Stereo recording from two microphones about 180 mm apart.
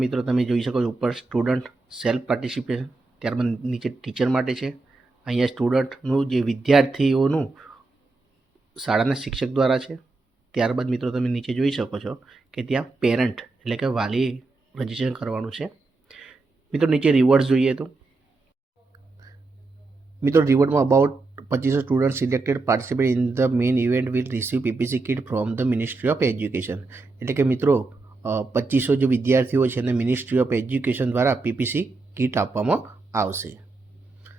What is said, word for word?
મિત્રો તમે જોઈ શકો છો ઉપર સ્ટુડન્ટ સેલ્ફ પાર્ટિસિપેશન, ત્યારબાદ નીચે ટીચર માટે છે. અહીંયા સ્ટુડન્ટનું જે વિદ્યાર્થીઓનું શાળાના શિક્ષક દ્વારા છે. ત્યારબાદ મિત્રો તમે નીચે જોઈ શકો છો કે ત્યાં પેરેન્ટ એટલે કે વાલી રજીસ્ટ્રેશન કરવાનું છે. મિત્રો નીચે રિવોર્ડ્સ જોઈએ તો મિત્રો રિવોર્ડમાં અબાઉટ પચીસો student selected participate in the main event will receive PPC kit from the ministry of education. એટલે કે મિત્રો પચીસો જે વિદ્યાર્થીઓ છે એને મિનિસ્ટ્રી ઓફ એજ્યુકેશન દ્વારા પીપીસી કિટ આપવામાં આવશે.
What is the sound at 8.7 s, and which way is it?
Speech, centre (ahead or behind).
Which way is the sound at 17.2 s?
5° right (ahead or behind).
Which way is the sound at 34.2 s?
15° right (ahead or behind).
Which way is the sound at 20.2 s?
15° right (ahead or behind).